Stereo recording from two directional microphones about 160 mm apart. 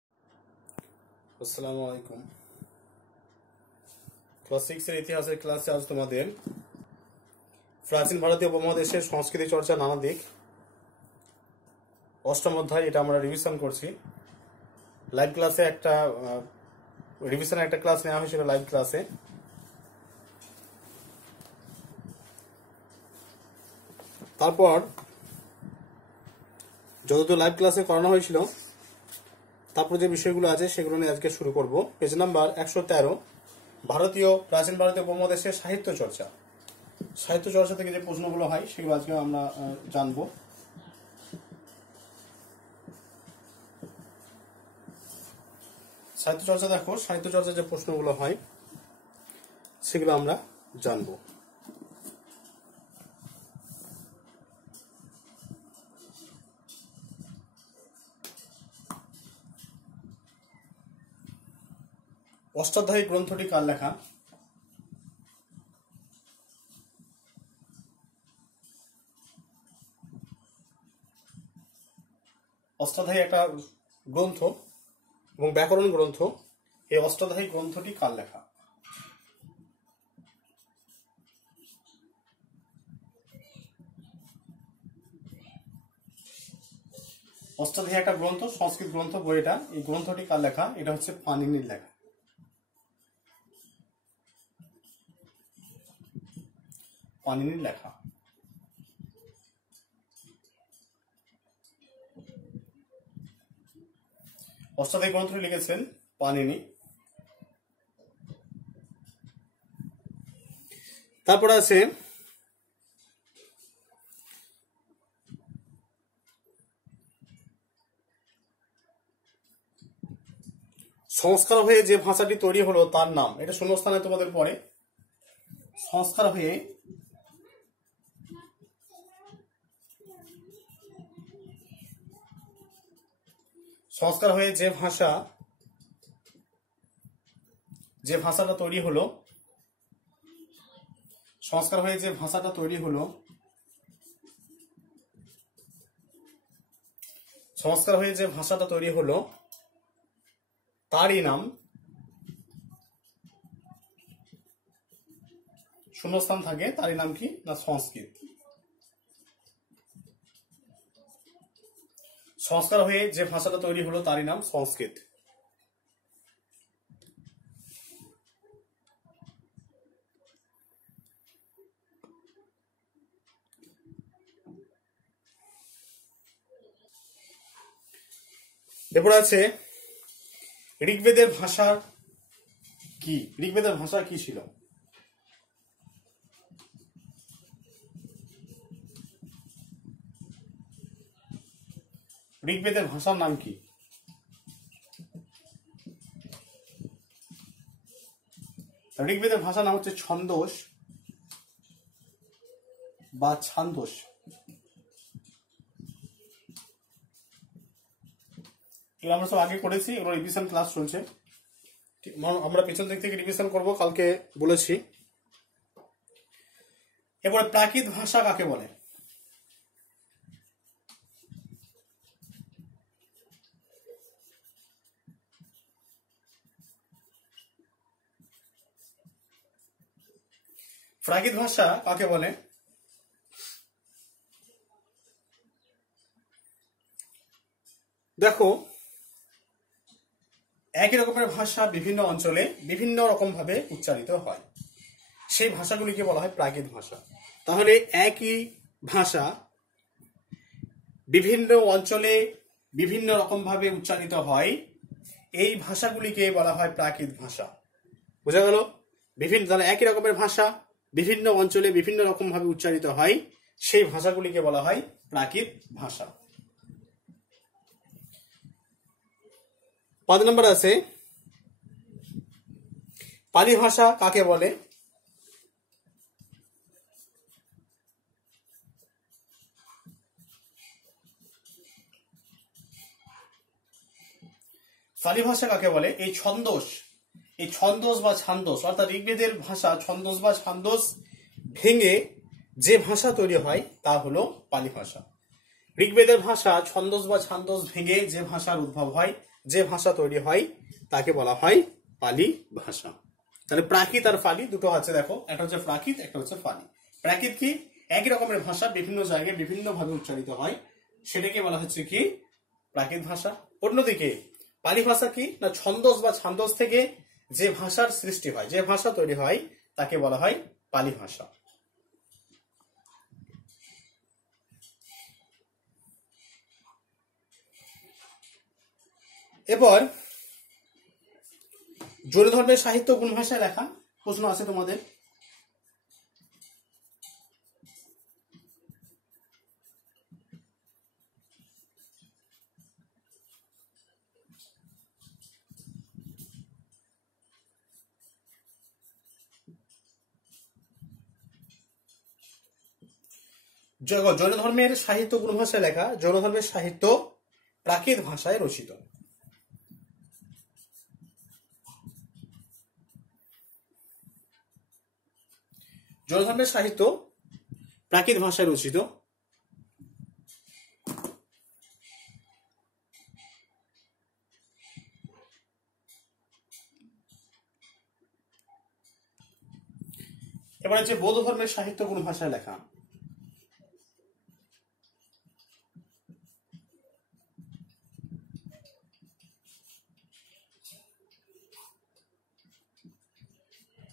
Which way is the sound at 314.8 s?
75° left (ahead or behind).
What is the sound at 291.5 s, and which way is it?
Speech, 75° left (ahead or behind).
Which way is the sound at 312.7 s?
70° left (ahead or behind).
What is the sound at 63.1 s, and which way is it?
Speech, 60° left (ahead or behind).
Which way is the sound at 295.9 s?
90° left.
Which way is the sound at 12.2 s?
90° left.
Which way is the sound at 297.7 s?
65° left (ahead or behind).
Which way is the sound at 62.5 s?
80° left.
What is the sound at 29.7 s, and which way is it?
Speech, 90° left.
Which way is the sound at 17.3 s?
90° left.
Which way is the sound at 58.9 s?
20° left (ahead or behind).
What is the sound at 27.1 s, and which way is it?
Speech, 90° left.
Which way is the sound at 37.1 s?
75° left (ahead or behind).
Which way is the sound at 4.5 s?
80° left.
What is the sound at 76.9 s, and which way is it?
Speech, 75° left (ahead or behind).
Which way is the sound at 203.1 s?
50° left (ahead or behind).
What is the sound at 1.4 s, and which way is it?
Speech, 85° left.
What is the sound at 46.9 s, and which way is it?
Speech, 65° left (ahead or behind).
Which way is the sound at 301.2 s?
90° left.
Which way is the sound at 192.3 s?
50° left (ahead or behind).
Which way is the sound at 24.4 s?
90° left.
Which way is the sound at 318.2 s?
70° left (ahead or behind).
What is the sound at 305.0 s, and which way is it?
Speech, 70° left (ahead or behind).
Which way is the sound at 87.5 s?
60° left (ahead or behind).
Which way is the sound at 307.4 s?
75° left (ahead or behind).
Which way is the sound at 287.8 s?
60° left (ahead or behind).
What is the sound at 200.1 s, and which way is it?
Speech, 30° left (ahead or behind).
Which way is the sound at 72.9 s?
60° left (ahead or behind).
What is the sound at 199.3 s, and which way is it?
Speech, 20° left (ahead or behind).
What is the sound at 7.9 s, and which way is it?
Speech, 80° left.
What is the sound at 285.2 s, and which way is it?
Speech, 60° left (ahead or behind).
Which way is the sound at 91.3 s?
30° left (ahead or behind).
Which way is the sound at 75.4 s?
80° left.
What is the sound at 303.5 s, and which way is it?
Speech, 85° left.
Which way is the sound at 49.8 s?
90° left.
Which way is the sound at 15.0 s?
90° left.